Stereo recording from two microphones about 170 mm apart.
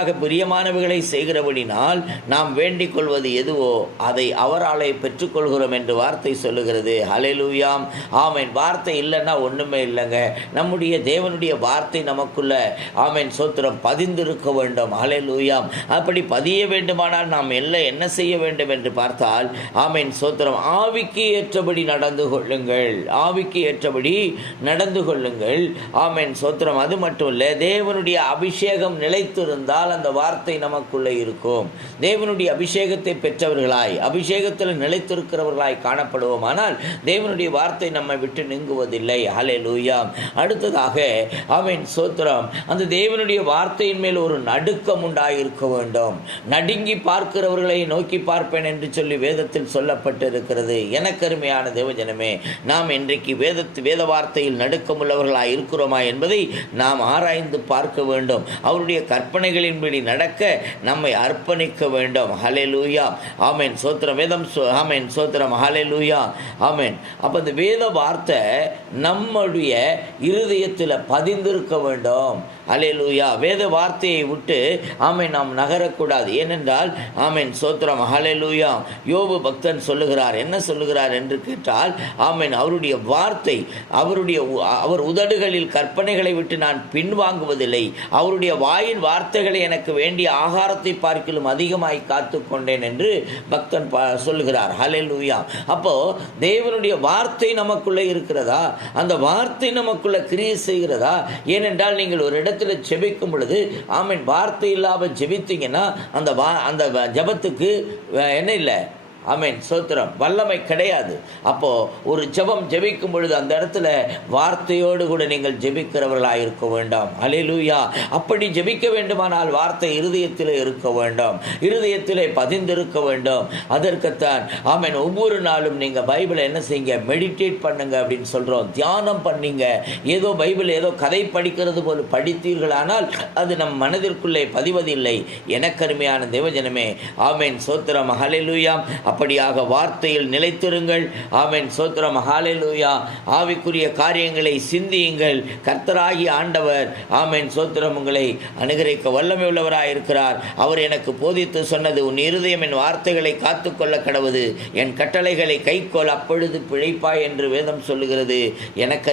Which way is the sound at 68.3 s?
40° right (ahead or behind).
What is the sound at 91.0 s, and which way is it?
A man's voice, 35° right (ahead or behind).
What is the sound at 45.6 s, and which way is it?
Speech, 40° right (ahead or behind).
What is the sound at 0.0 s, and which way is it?
A man's voice, 40° right (ahead or behind).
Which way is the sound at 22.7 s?
40° right (ahead or behind).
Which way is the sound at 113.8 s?
35° right (ahead or behind).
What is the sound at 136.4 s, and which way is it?
A man's voice, 35° right (ahead or behind).